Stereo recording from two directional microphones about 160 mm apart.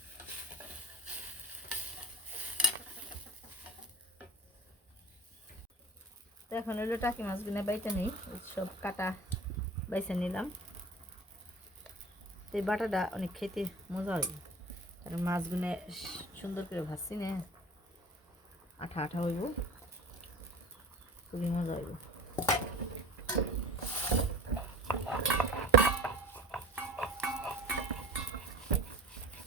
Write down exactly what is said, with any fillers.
তো এখন হলো টাকি মাছগুলো বাইতে নেই, সব কাটা বাইছে নিলাম। তো এই বাটাটা অনেক খেতে মজা হয়, কারণ মাছগুলো সুন্দর করে ভাজছি না, আঠা আঠা হইব, খুবই মজা হইব।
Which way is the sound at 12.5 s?
Centre (ahead or behind).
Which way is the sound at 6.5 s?
15° left (ahead or behind).